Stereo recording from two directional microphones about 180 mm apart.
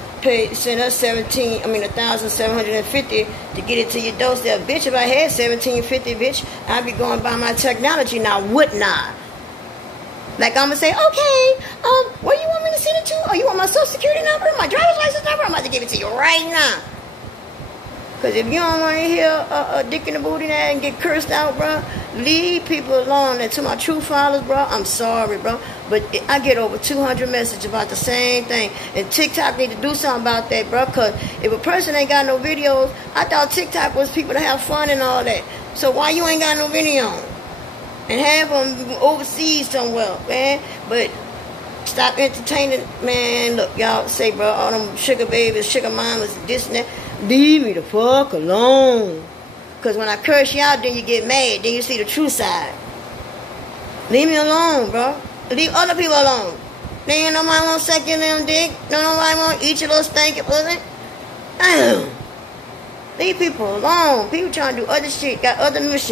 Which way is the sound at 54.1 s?
5° left (ahead or behind).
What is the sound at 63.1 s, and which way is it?
Speech, centre (ahead or behind).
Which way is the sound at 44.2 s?
5° left (ahead or behind).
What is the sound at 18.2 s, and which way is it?
Speech, 5° left (ahead or behind).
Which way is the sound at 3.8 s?
5° left (ahead or behind).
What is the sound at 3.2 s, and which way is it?
Speech, 45° right (ahead or behind).